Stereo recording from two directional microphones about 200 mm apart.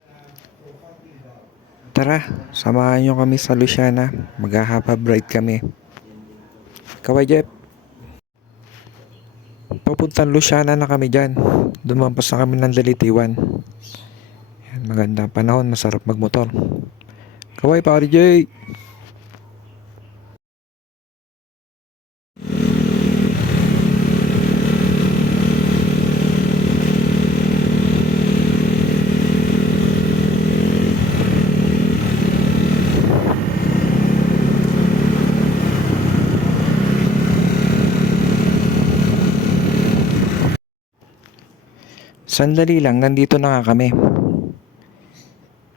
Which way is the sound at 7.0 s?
50° left (ahead or behind).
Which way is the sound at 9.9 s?
45° left (ahead or behind).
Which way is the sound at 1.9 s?
45° left (ahead or behind).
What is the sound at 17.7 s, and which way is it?
Speech, 45° left (ahead or behind).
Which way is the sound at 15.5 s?
40° left (ahead or behind).